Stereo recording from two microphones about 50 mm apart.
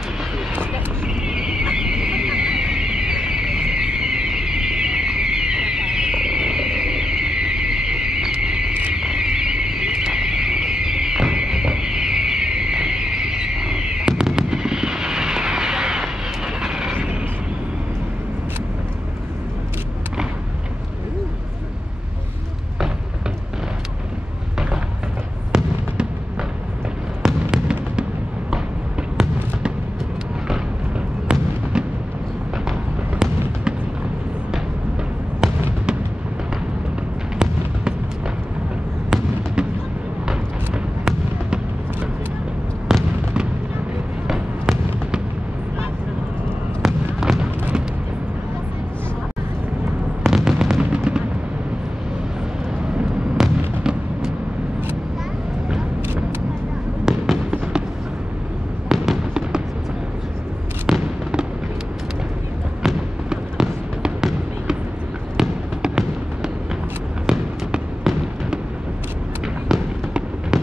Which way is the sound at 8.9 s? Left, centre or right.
Centre.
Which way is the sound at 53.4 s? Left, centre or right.
Centre.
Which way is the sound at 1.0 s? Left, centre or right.
Centre.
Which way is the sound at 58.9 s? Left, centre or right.
Centre.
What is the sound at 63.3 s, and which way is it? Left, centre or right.
Fireworks, centre.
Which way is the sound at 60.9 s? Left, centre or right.
Centre.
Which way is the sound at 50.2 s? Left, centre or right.
Centre.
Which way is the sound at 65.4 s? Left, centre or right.
Centre.